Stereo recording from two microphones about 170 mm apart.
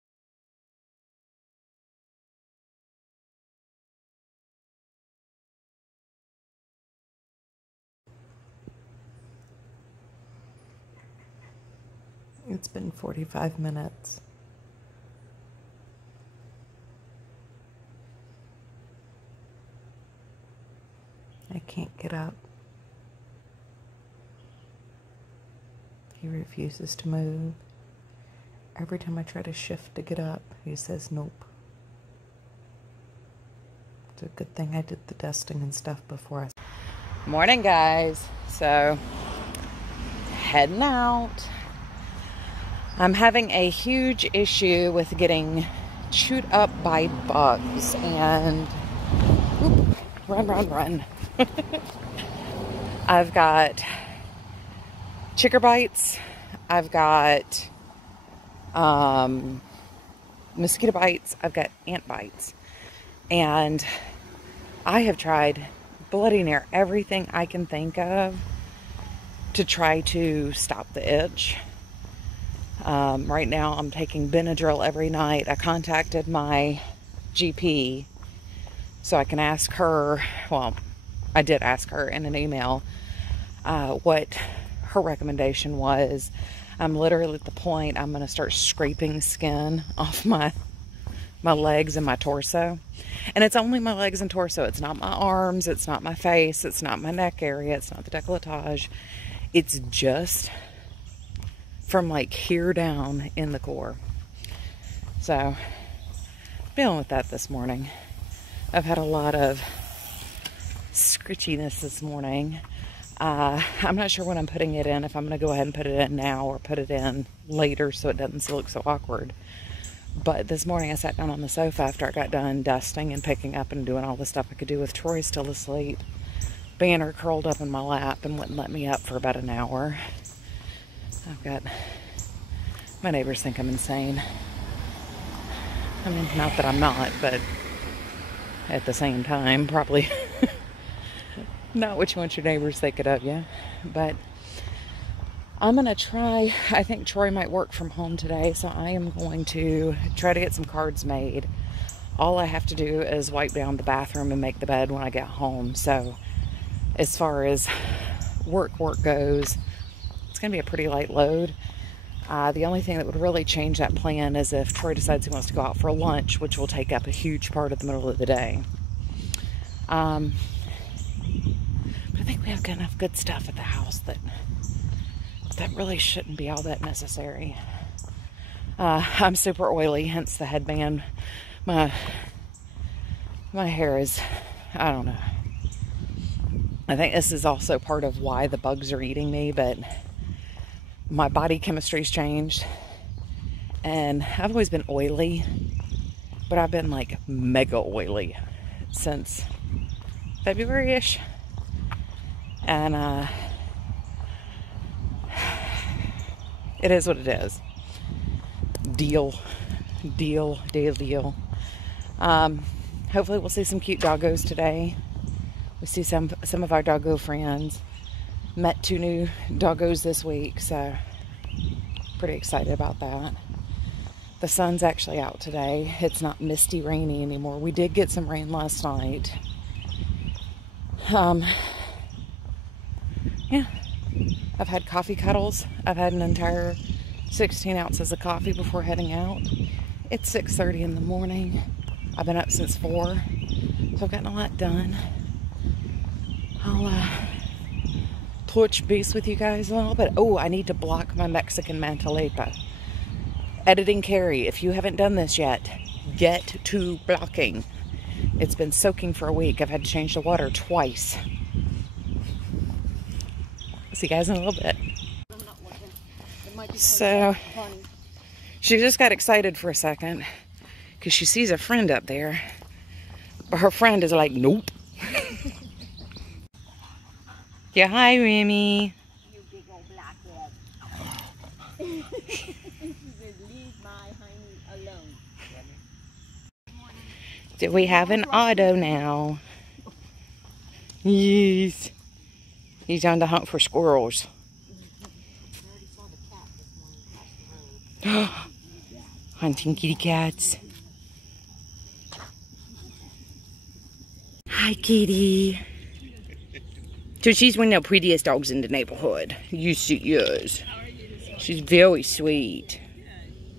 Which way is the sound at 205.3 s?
15° left (ahead or behind).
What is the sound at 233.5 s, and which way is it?
Speech, 10° left (ahead or behind).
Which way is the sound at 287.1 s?
Centre (ahead or behind).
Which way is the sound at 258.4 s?
15° left (ahead or behind).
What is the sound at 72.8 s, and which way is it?
Speech, 10° left (ahead or behind).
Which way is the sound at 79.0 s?
15° left (ahead or behind).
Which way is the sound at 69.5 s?
15° left (ahead or behind).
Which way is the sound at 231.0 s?
30° left (ahead or behind).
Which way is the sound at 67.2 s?
10° left (ahead or behind).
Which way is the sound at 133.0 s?
10° left (ahead or behind).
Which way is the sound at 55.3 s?
15° left (ahead or behind).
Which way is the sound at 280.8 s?
35° right (ahead or behind).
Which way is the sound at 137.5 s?
75° right (ahead or behind).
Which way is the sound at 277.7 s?
5° left (ahead or behind).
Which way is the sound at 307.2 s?
5° left (ahead or behind).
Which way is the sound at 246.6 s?
10° left (ahead or behind).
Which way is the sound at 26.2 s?
10° left (ahead or behind).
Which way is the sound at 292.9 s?
5° left (ahead or behind).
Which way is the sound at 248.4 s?
15° left (ahead or behind).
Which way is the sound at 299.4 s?
Centre (ahead or behind).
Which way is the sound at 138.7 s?
15° left (ahead or behind).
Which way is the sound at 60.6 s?
20° left (ahead or behind).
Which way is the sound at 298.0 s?
5° left (ahead or behind).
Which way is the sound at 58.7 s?
20° left (ahead or behind).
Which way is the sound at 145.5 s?
25° left (ahead or behind).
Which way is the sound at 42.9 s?
15° left (ahead or behind).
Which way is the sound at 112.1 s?
10° left (ahead or behind).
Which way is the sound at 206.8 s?
10° left (ahead or behind).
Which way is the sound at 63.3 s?
10° left (ahead or behind).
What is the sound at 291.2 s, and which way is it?
Speech, 5° left (ahead or behind).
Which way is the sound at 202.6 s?
15° left (ahead or behind).